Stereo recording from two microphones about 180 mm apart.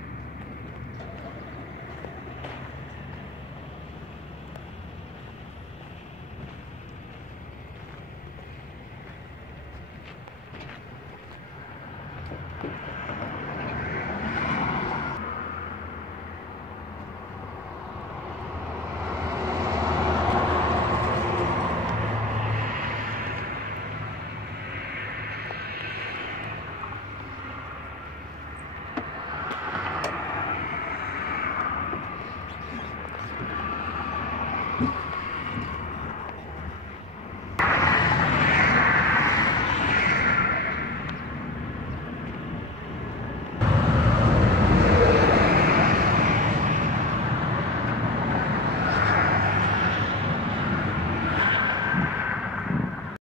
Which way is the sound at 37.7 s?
20° left (ahead or behind).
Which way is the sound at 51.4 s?
25° right (ahead or behind).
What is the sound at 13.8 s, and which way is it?
Vehicle, 55° left (ahead or behind).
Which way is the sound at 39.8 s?
60° left (ahead or behind).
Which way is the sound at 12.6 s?
45° left (ahead or behind).